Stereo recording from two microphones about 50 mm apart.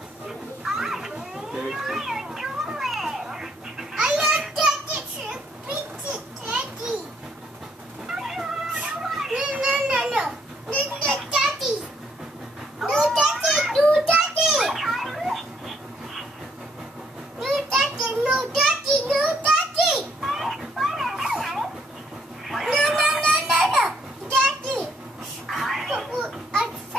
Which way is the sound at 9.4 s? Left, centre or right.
Right.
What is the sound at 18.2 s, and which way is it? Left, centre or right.
Child singing, centre.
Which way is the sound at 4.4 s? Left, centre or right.
Centre.